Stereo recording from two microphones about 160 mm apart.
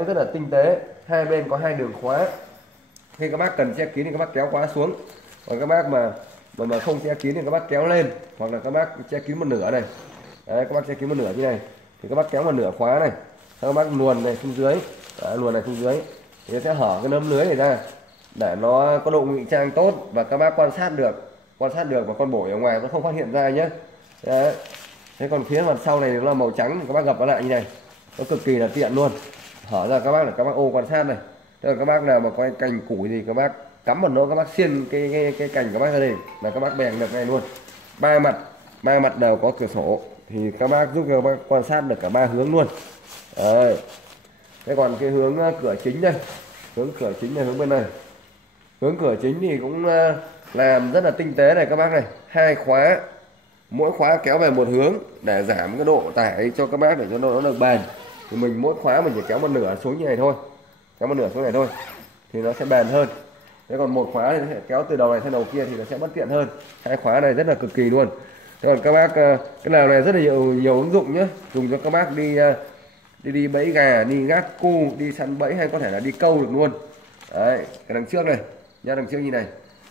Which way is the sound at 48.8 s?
50° right (ahead or behind).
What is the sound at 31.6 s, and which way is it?
A man's voice, 85° right.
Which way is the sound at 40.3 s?
50° right (ahead or behind).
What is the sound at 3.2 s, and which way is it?
Speech, 55° right (ahead or behind).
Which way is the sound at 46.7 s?
40° right (ahead or behind).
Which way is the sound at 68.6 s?
65° right (ahead or behind).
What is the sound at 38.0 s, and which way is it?
A man's voice, 70° right (ahead or behind).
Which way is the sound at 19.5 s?
65° right (ahead or behind).